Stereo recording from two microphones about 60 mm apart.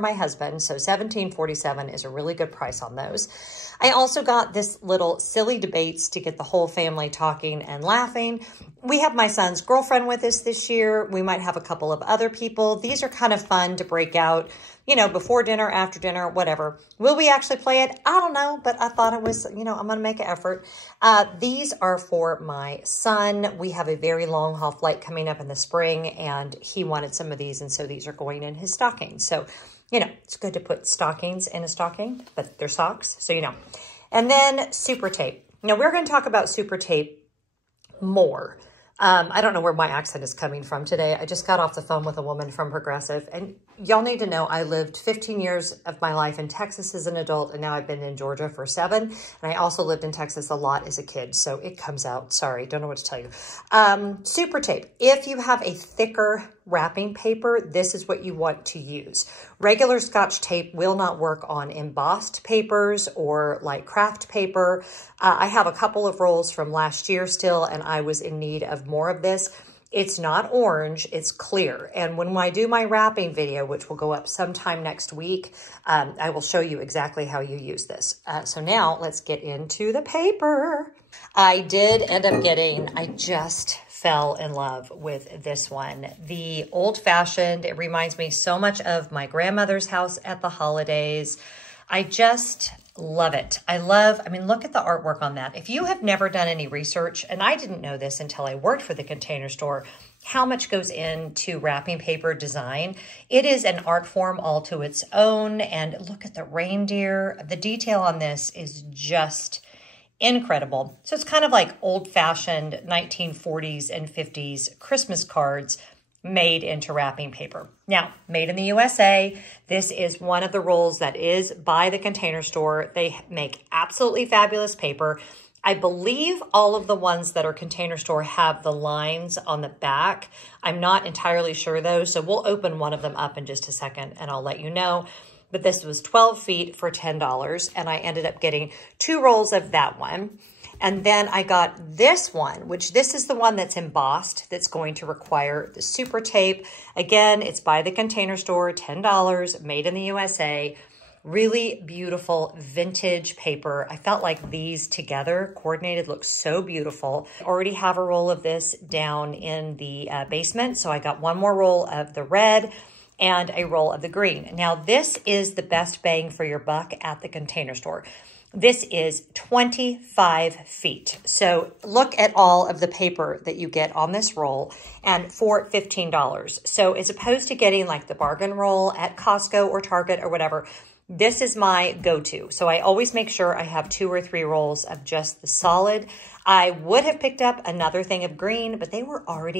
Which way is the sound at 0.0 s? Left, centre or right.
Left.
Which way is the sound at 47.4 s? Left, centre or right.
Left.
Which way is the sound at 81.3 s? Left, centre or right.
Left.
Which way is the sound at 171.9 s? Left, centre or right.
Left.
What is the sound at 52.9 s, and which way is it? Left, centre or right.
A woman's voice, left.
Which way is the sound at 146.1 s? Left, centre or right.
Left.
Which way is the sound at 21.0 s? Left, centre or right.
Left.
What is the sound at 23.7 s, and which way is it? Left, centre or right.
A woman's voice, left.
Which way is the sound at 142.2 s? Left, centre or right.
Left.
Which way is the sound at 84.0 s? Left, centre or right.
Left.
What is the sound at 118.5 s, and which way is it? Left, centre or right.
Speech, left.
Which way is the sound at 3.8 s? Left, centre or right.
Left.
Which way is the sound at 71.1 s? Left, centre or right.
Left.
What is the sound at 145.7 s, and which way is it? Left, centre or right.
Speech, left.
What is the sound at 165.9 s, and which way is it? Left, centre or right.
A woman's voice, left.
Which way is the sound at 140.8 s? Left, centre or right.
Left.